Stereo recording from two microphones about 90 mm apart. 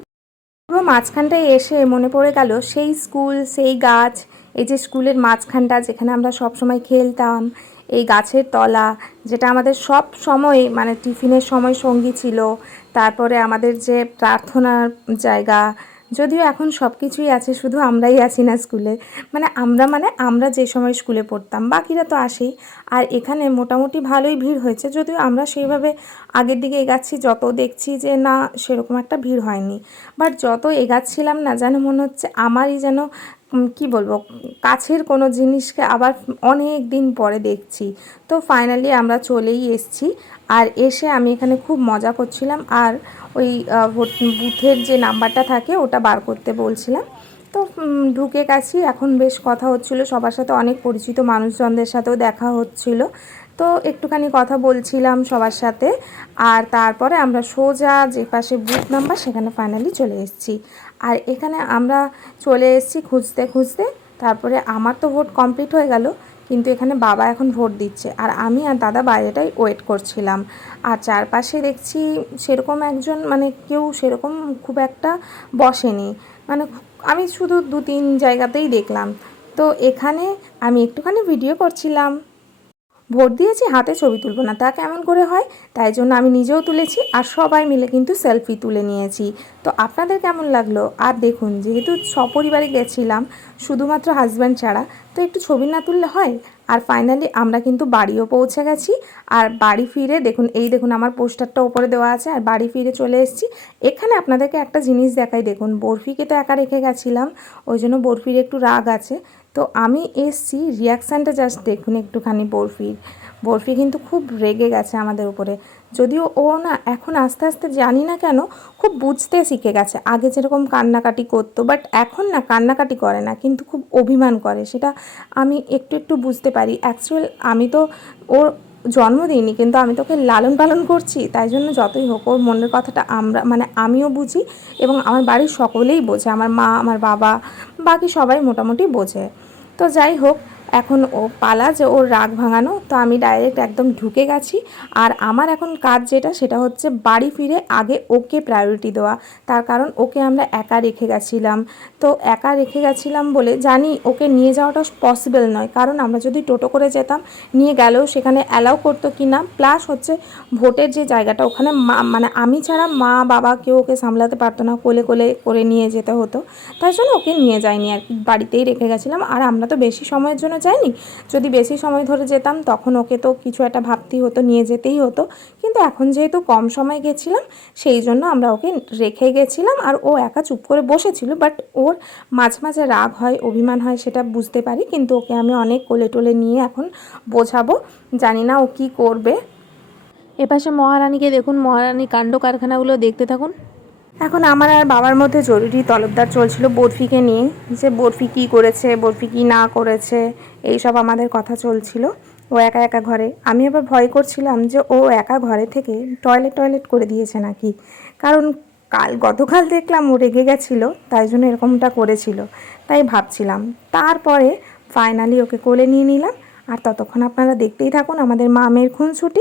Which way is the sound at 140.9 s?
30° left (ahead or behind).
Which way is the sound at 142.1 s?
55° left (ahead or behind).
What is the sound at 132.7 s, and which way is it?
Speech, 50° left (ahead or behind).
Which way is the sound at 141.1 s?
50° left (ahead or behind).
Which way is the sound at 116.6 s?
40° left (ahead or behind).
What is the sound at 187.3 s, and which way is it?
A woman's voice, 40° left (ahead or behind).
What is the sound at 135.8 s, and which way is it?
Speech, 55° left (ahead or behind).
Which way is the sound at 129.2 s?
45° left (ahead or behind).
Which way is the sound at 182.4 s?
50° left (ahead or behind).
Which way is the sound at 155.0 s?
50° left (ahead or behind).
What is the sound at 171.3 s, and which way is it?
A woman's voice, 40° left (ahead or behind).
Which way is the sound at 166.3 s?
45° left (ahead or behind).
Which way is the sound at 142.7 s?
30° left (ahead or behind).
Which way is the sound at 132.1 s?
25° left (ahead or behind).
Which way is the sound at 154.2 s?
55° left (ahead or behind).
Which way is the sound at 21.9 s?
35° left (ahead or behind).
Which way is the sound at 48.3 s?
35° left (ahead or behind).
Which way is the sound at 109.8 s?
35° left (ahead or behind).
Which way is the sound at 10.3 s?
15° left (ahead or behind).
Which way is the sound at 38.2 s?
25° left (ahead or behind).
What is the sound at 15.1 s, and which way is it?
A woman's voice, 40° left (ahead or behind).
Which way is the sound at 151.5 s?
35° left (ahead or behind).